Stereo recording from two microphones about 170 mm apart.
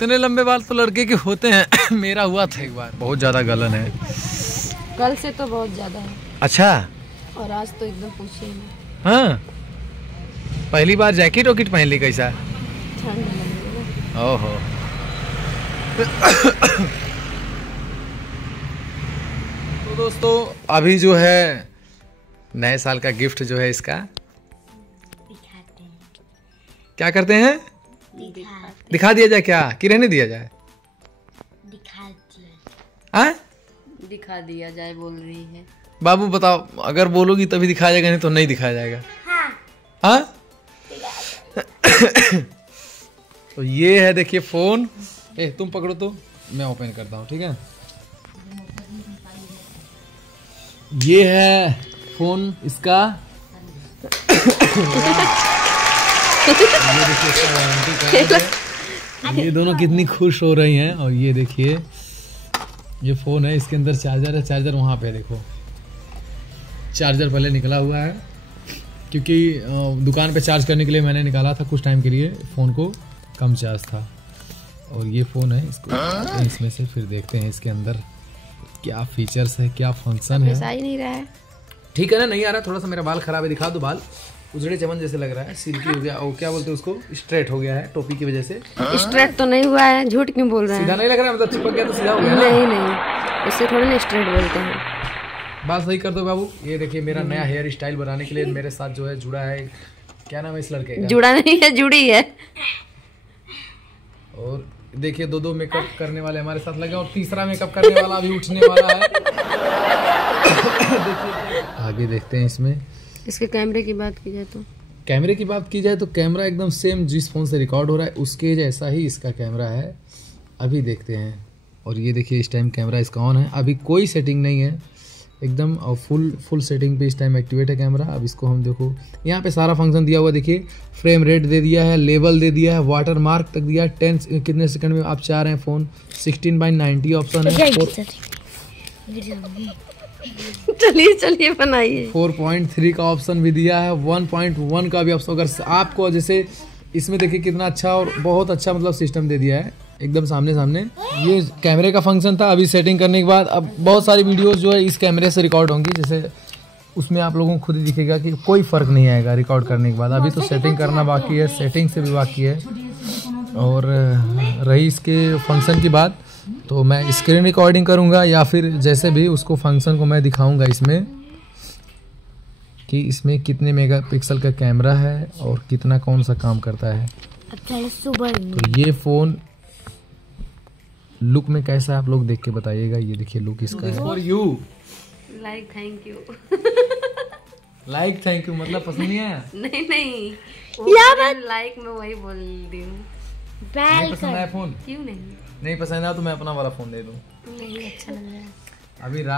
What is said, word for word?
इतने लंबे बाल तो लड़के के होते हैं। मेरा हुआ था एक बार, बहुत ज्यादा गलन है। कल से तो बहुत ज्यादा है। अच्छा। और आज तो एकदम पूछिए नहीं। हाँ, पहली बार जैकेट वॉकेट पहन ली, कैसा? ठंड लग रही है। ओहो। तो दोस्तों अभी जो है नए साल का गिफ्ट जो है इसका दिखाते हैं। क्या करते हैं? दिखाते। दिखा दिया जाए क्या कि रहने दिया जाए? दिखा दिया। आ? दिखा दिया जाए बोल रही है। बाबू बताओ, अगर बोलोगी तभी दिखाया जाएगा, नहीं तो नहीं दिखाया जाएगा। हाँ। हाँ? तो ये है देखिए फोन। ए तुम पकड़ो तो मैं ओपन करता हूँ, ठीक है? ये है फोन इसका। ये देखिए इसका वारंटी कार्ड है। ये दोनों कितनी खुश हो रही हैं। और ये देखिए ये फोन है, इसके अंदर चार्जर है। चार्जर वहाँ पे देखो, चार्जर पहले निकला हुआ है, क्योंकि दुकान पे चार्ज करने के लिए मैंने निकाला था कुछ टाइम के लिए, फ़ोन को कम चार्ज था। और ये फ़ोन है, इसको इसमें से फिर देखते हैं इसके अंदर क्या फीचर्स है, क्या फंक्शन है। ही नहीं रहा है, ठीक है ना? नहीं आ रहा, थोड़ा सा मेरा बाल खराब है, दिखा दो। बाल उजड़े चमन जैसे लग रहा है, सिल्की हो गया। और क्या बोलते हैं उसको, स्ट्रेट हो गया है टोपी की वजह से। स्ट्रेट तो नहीं हुआ है, झूठ क्यों बोल रहे हैं? सीधा नहीं लग रहा है, मतलब चिपक गया तो सीधा हो गया? नहीं नहीं, उससे थोड़ी ना स्ट्रेट बोलते हैं। बात सही कर दो बाबू। ये देखिए मेरा नया हेयर स्टाइल बनाने के लिए मेरे साथ जो है जुड़ा है, क्या नाम है इस लड़के का? जुड़ा नहीं है, जुड़ी है। और देखिए दो दो मेकअप करने वाले हमारे साथ लगे, और तीसरा मेकअप करने वाला अभी उठने वाला है। देखिए आगे देखते हैं इसमें। इसके कैमरे की बात की जाए तो कैमरे की बात की जाए तो कैमरा एकदम सेम जिस फोन से रिकॉर्ड हो रहा है उसके जैसा ही इसका कैमरा है। अभी देखते हैं। और ये देखिए इस टाइम कैमरा इसका ऑन है, अभी कोई सेटिंग नहीं है एकदम, और फुल फुल सेटिंग पे इस टाइम एक्टिवेट है कैमरा। अब इसको हम देखो, यहाँ पे सारा फंक्शन दिया हुआ, देखिए फ्रेम रेट दे दिया है, लेवल दे दिया है, वाटर मार्क तक दिया है, टेन कितने सेकंड में आप चाह रहे हैं phone, sixteen by ninety option है। चलिए चलिए बनाइए। फोर पॉइंट थ्री का ऑप्शन भी दिया है, वन पॉइंट वन का भी ऑप्शन। अगर आपको जैसे इसमें देखिए कितना अच्छा और बहुत अच्छा मतलब सिस्टम दे दिया है एकदम सामने सामने। ये कैमरे का फंक्शन था। अभी सेटिंग करने के बाद अब बहुत सारी वीडियोस जो है इस कैमरे से रिकॉर्ड होंगी, जैसे उसमें आप लोगों को खुद ही दिखेगा कि कोई फ़र्क नहीं आएगा रिकॉर्ड करने के बाद। अभी तो सेटिंग करना बाकी है, सेटिंग से भी बाकी है। और रही इसके फंक्शन की बात, तो मैं स्क्रीन रिकॉर्डिंग करूँगा या फिर जैसे भी उसको फंक्शन को मैं दिखाऊँगा इसमें कि इसमें कितने मेगापिक्सल का कैमरा है और कितना कौन सा काम करता है। अच्छा, सुबह तो ये फ़ोन लुक में कैसा है आप लोग देख के बताइएगा। ये देखिए लुक इसका है। For you like thank you like thank you मतलब पसंद नहीं आया? नहीं नहीं यार, लाइक मैं वही बोल रही हूँ। नहीं पसंद आया फोन? क्यों नहीं? नहीं पसंद आया तो मैं अपना वाला फोन दे दूँ। नहीं अच्छा लग रहा है अभी।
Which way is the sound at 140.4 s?
10° right (ahead or behind).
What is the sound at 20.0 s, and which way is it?
Speech, 20° left (ahead or behind).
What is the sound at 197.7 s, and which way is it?
A woman's voice, 5° right (ahead or behind).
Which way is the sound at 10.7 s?
10° right (ahead or behind).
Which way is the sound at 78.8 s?
40° right (ahead or behind).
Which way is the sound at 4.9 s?
10° right (ahead or behind).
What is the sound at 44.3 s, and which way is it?
Speech, 5° right (ahead or behind).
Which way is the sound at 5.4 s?
5° left (ahead or behind).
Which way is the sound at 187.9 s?
20° left (ahead or behind).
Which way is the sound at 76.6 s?
35° right (ahead or behind).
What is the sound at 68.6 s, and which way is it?
Speech, 50° right (ahead or behind).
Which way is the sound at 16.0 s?
Centre (ahead or behind).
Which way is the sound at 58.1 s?
5° left (ahead or behind).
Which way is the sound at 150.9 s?
40° right (ahead or behind).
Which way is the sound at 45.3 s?
30° right (ahead or behind).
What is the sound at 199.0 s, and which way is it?
Speech, 10° left (ahead or behind).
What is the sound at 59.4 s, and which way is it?
Speech, 50° right (ahead or behind).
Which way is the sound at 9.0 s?
10° right (ahead or behind).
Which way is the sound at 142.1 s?
25° right (ahead or behind).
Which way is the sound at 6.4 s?
15° right (ahead or behind).